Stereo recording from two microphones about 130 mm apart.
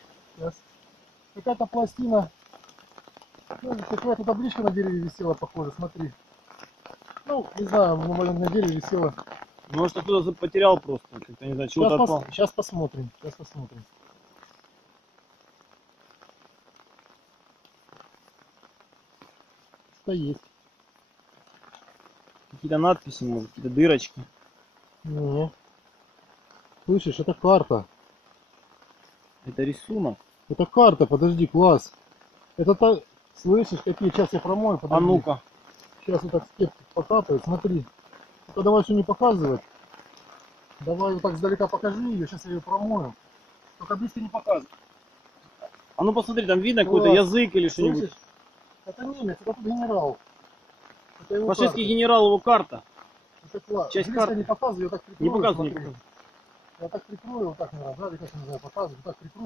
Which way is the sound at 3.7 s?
20° left (ahead or behind).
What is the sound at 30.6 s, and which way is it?
Speech, 90° left.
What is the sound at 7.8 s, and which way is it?
Speech, 55° left (ahead or behind).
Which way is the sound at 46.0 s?
Centre (ahead or behind).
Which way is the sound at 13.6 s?
45° left (ahead or behind).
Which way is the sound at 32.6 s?
55° left (ahead or behind).